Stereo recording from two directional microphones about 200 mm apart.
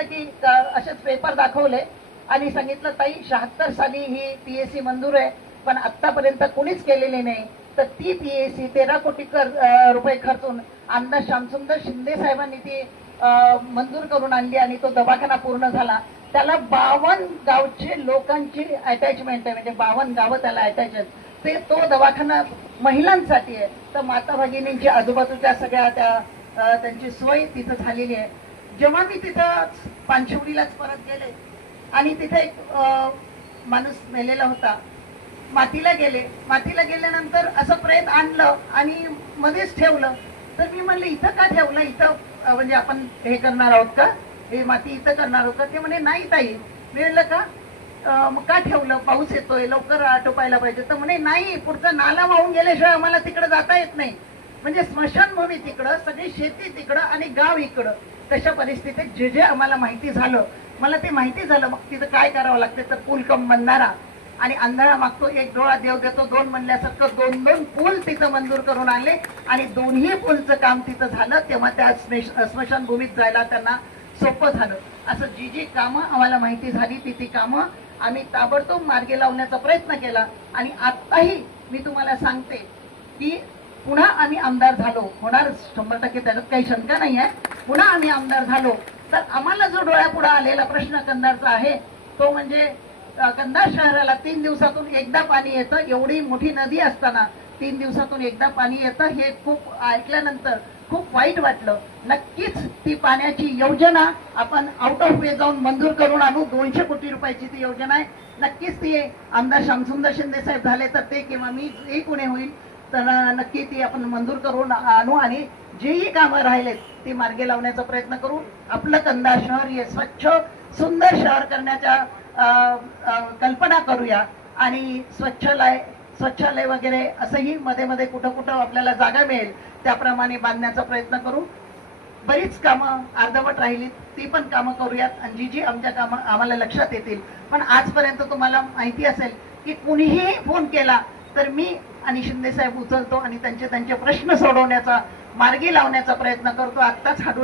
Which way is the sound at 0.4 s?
50° right (ahead or behind).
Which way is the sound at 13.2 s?
55° right (ahead or behind).